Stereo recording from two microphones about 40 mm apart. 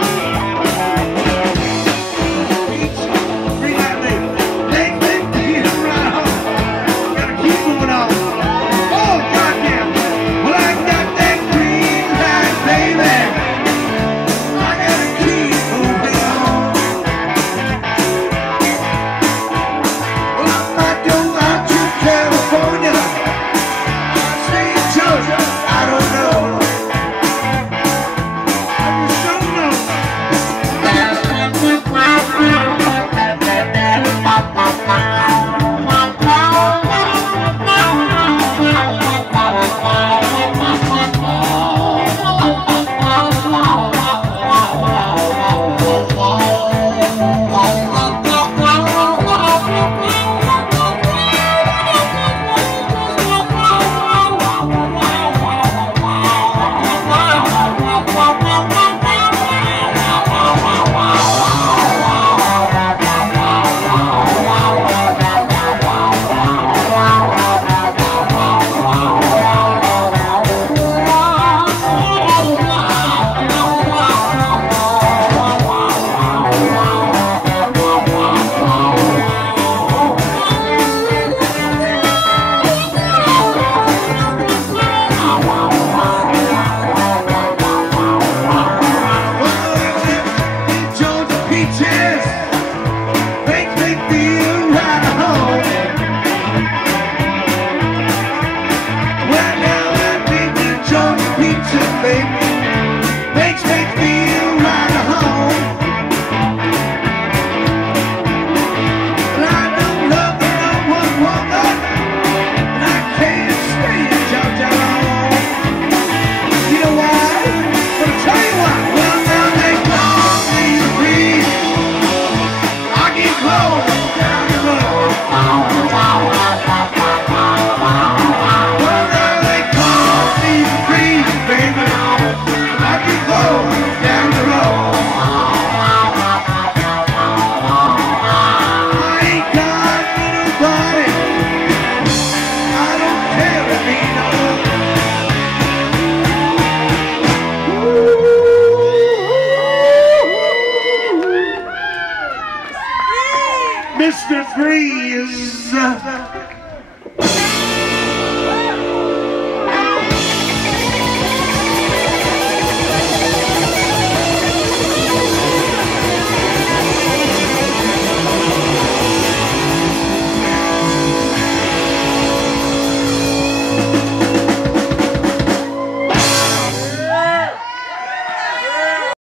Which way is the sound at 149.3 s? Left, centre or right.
Centre.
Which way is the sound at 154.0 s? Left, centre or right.
Left.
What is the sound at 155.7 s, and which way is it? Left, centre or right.
Music, left.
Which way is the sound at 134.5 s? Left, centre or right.
Left.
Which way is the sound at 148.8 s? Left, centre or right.
Centre.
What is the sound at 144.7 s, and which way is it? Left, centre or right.
Music, centre.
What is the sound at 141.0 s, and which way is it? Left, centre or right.
Music, centre.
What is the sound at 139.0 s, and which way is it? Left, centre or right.
Music, left.